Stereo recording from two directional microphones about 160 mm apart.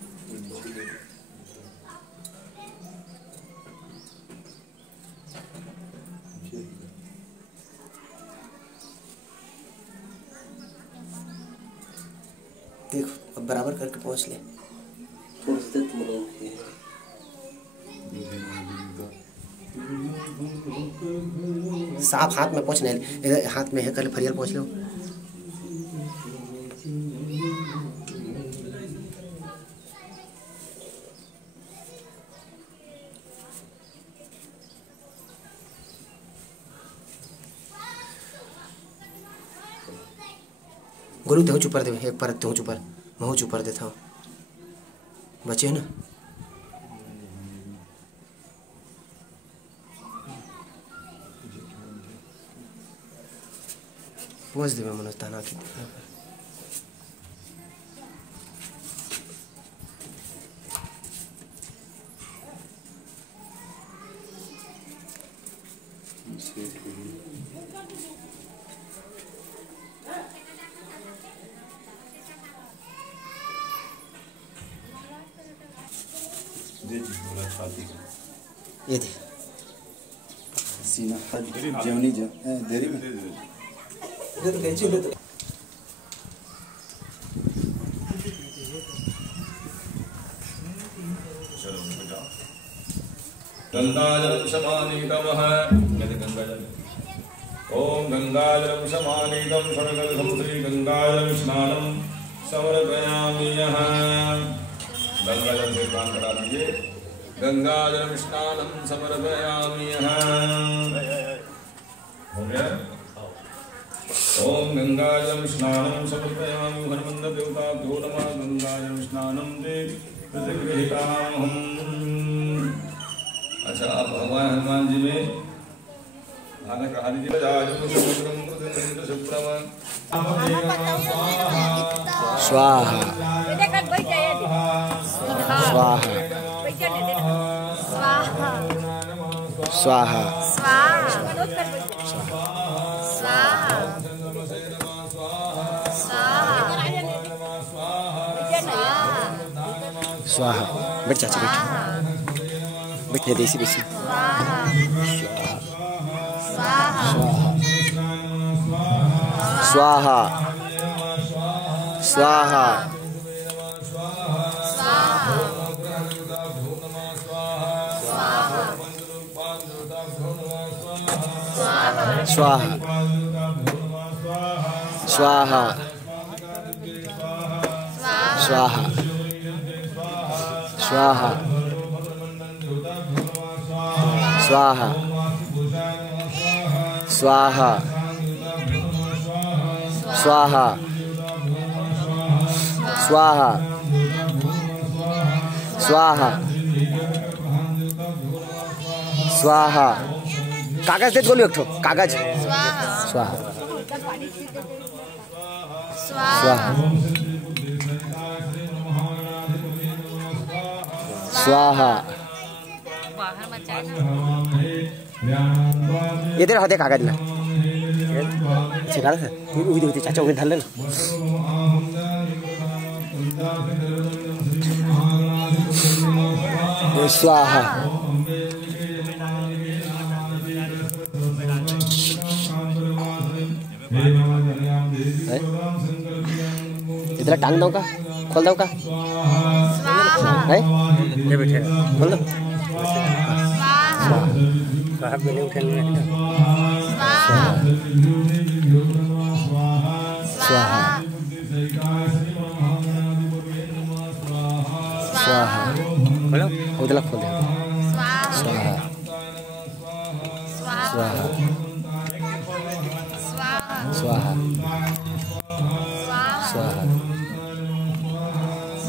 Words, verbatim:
देखो अब बराबर करके पहुँच ले। साफ हाथ में पहुँचने इधर हाथ में है कर फरियल पहुँच लो। गुरु ते हो चुपर दे एक परत ते हो चुपर मैं हो चुपर देता हूँ बचे है ना। पहुँच दे मैं मनोज ताना की ये दे सीना जवनी जा देरी में दे तो कैंची ले तो गंगाजलं समानीतमः यदि गंगाजल ओम गंगाजलं समानीतं सर्वगतं श्री गंगाजलं स्नानं समर्पयामि यः गंगाजल से स्नान करा दीजिए। गंगाजलं स्नानं समर्पयामि हो गया। ओम गंगाजलं स्नानं समर्पयामि हनुमन्त देवताभ्यो नमः। गंगाजलं स्नानं ते प्रतिगृहीताहम्। अच्छा आप भगवान हनुमान जी में आगे कहा दीजिए स्वाहा स्वाहा स्वाहा स्वाहा बैठ चाचा बैठ बैठे देसी देसी स्वाहा स्वाहा स्वाहा स्वाहा स्वाहा स्वाहा स्वाहा स्वाहा स्वाहा स्वाहा स्वाहा स्वाहा कागज दे बोलियो ठो कागज स्वाहा स्वाहा स्वाहा इधर हाथे कागज ला सिखा रहा है उधर उधर चाचा उधर ढल लेना स्वाहा इधर टांग दो का खोल दो का है ये बैठे खोल दो स्वाहा पहले उठे स्वाहा स्वाहा खोलो उधर खोल दो स्वाहा स्वाहा स्वाहा स्वाहा स्वाहा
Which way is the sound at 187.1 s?
15° left (ahead or behind).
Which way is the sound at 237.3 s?
25° left (ahead or behind).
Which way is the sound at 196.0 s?
15° left (ahead or behind).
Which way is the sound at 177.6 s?
Centre (ahead or behind).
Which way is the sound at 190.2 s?
10° left (ahead or behind).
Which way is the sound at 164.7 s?
15° right (ahead or behind).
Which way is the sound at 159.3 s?
10° left (ahead or behind).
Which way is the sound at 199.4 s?
15° left (ahead or behind).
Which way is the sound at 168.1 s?
15° right (ahead or behind).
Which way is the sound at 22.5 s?
10° left (ahead or behind).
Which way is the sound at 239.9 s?
5° right (ahead or behind).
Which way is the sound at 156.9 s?
5° left (ahead or behind).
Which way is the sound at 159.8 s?
20° left (ahead or behind).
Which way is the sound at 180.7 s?
10° left (ahead or behind).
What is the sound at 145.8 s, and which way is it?
Music, 15° right (ahead or behind).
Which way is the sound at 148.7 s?
15° right (ahead or behind).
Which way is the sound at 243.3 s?
10° right (ahead or behind).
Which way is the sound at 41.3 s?
25° left (ahead or behind).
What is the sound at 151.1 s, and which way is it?
Speech, 5° right (ahead or behind).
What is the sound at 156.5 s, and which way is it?
Music, 10° left (ahead or behind).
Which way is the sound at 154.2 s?
10° left (ahead or behind).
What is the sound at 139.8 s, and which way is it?
Music, 5° right (ahead or behind).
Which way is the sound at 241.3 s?
5° left (ahead or behind).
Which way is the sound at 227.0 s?
45° left (ahead or behind).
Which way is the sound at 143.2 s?
20° right (ahead or behind).